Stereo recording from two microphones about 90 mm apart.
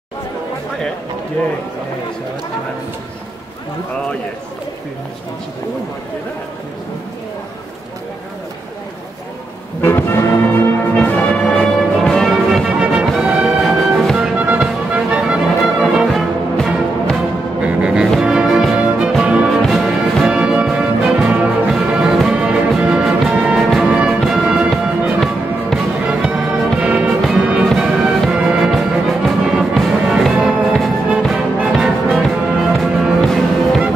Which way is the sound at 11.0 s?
15° left (ahead or behind).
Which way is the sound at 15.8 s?
Centre (ahead or behind).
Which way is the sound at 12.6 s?
10° right (ahead or behind).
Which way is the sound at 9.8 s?
25° left (ahead or behind).